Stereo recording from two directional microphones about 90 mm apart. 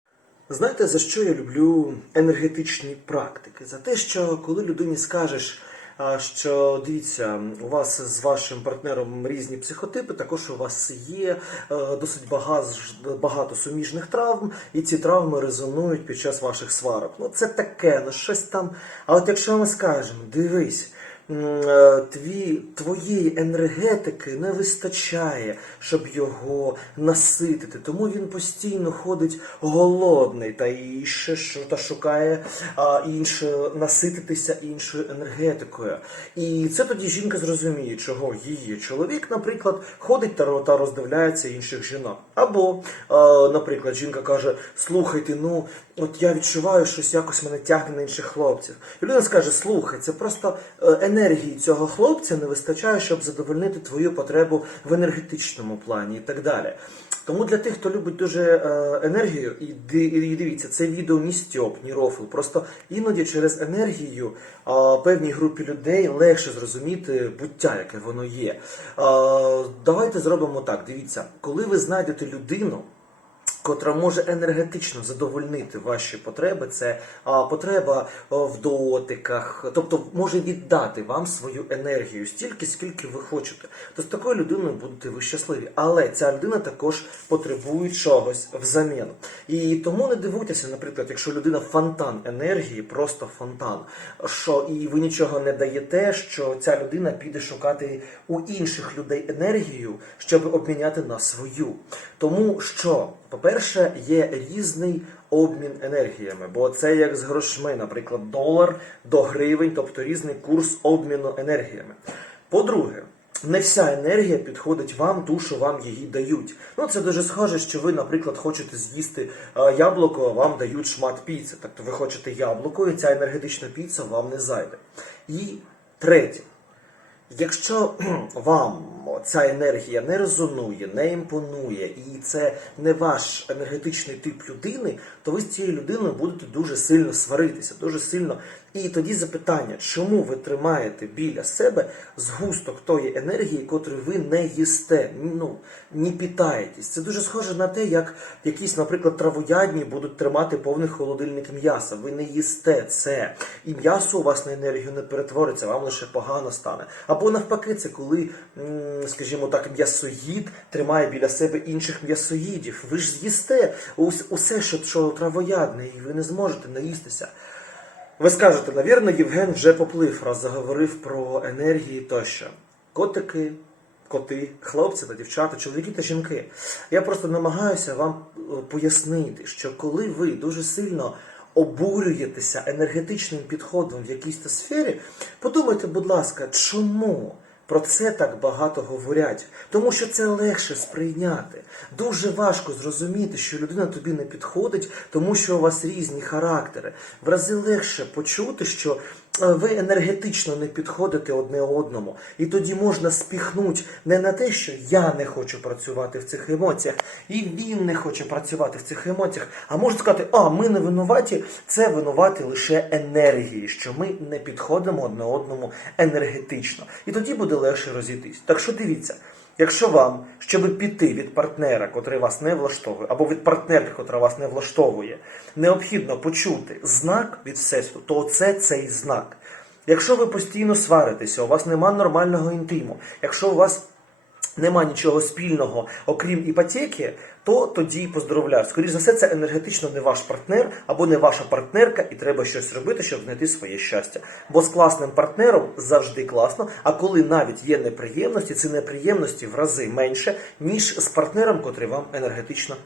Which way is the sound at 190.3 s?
40° left (ahead or behind).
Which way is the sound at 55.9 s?
35° left (ahead or behind).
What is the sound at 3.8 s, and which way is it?
Speech, 35° left (ahead or behind).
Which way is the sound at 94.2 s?
35° left (ahead or behind).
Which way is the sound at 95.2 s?
10° left (ahead or behind).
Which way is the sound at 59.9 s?
25° left (ahead or behind).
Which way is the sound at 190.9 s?
30° left (ahead or behind).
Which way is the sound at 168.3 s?
15° left (ahead or behind).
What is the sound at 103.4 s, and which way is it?
Speech, 30° left (ahead or behind).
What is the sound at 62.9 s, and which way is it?
Speech, 35° left (ahead or behind).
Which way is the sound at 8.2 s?
30° left (ahead or behind).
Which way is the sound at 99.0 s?
25° left (ahead or behind).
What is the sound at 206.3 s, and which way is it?
Speech, 35° left (ahead or behind).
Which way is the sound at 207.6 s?
35° left (ahead or behind).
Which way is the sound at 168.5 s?
30° left (ahead or behind).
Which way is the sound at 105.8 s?
25° left (ahead or behind).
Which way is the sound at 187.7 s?
35° left (ahead or behind).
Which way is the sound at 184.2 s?
35° left (ahead or behind).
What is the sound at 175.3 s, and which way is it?
Speech, 30° left (ahead or behind).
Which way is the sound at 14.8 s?
35° left (ahead or behind).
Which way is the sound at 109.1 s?
25° left (ahead or behind).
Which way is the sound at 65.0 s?
35° left (ahead or behind).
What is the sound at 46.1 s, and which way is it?
Speech, 40° left (ahead or behind).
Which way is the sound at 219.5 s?
35° left (ahead or behind).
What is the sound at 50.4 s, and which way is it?
Speech, 30° left (ahead or behind).